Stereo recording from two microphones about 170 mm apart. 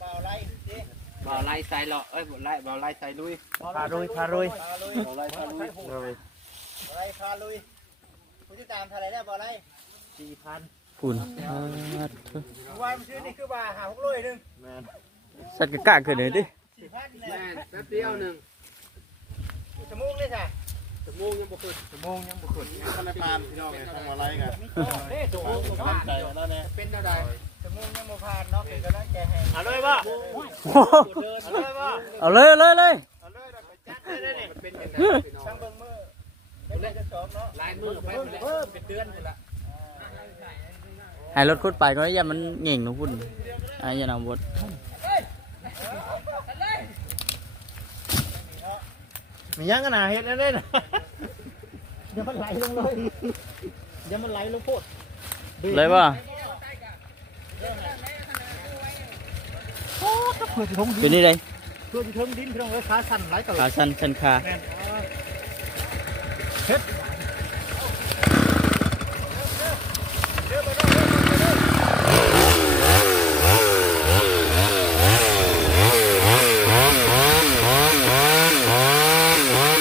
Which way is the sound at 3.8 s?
10° right (ahead or behind).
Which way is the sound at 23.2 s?
65° right (ahead or behind).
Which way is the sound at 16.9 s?
50° right (ahead or behind).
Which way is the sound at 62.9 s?
50° right (ahead or behind).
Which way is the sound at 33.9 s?
20° right (ahead or behind).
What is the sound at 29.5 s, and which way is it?
Speech, 10° right (ahead or behind).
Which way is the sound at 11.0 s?
30° right (ahead or behind).